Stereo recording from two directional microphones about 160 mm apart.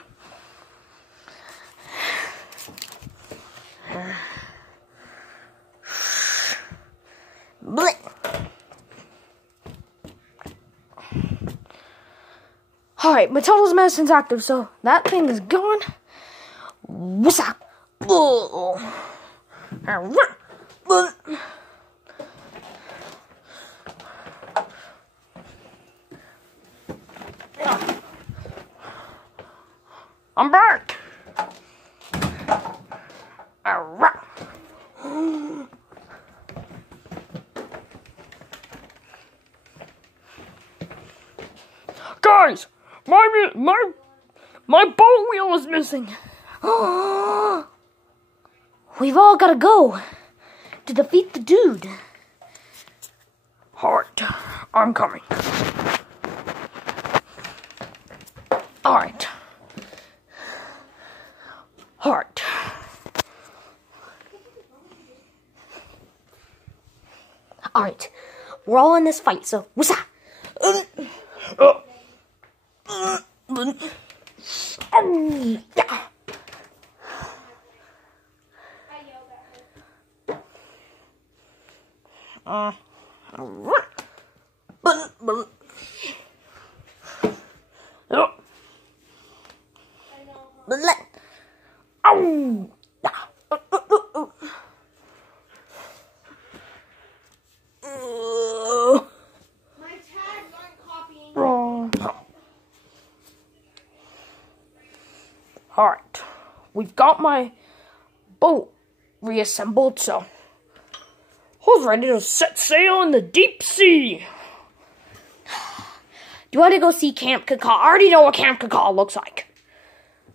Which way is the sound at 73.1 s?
15° right (ahead or behind).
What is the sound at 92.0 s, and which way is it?
Plop, 10° right (ahead or behind).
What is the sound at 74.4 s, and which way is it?
Dog, 30° right (ahead or behind).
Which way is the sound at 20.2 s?
15° right (ahead or behind).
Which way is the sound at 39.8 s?
35° left (ahead or behind).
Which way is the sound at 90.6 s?
15° right (ahead or behind).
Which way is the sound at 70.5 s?
20° right (ahead or behind).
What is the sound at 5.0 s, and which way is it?
Owl, 15° right (ahead or behind).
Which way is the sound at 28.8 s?
15° right (ahead or behind).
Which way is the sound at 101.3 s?
10° right (ahead or behind).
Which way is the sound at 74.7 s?
Centre (ahead or behind).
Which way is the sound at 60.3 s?
15° right (ahead or behind).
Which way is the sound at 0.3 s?
10° right (ahead or behind).